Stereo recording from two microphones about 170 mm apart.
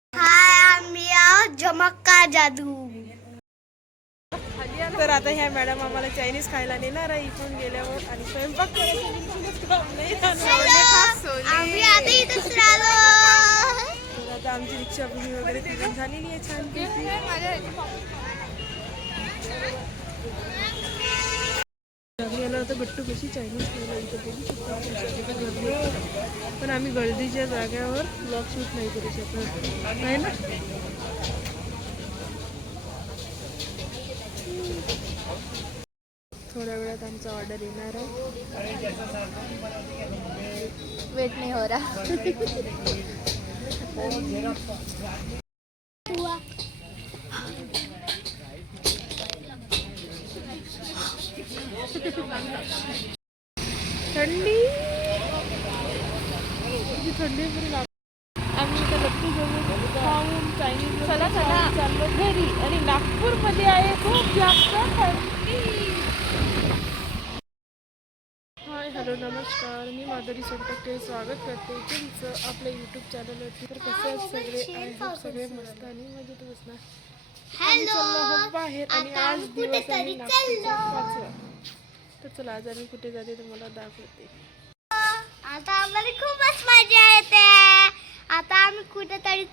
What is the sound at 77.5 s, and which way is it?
A child's voice, 35° left (ahead or behind).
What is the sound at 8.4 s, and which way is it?
Speech, 25° left (ahead or behind).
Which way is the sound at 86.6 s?
20° left (ahead or behind).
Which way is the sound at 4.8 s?
15° left (ahead or behind).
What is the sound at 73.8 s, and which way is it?
A child's voice, 50° left (ahead or behind).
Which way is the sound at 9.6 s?
35° left (ahead or behind).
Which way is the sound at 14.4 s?
15° left (ahead or behind).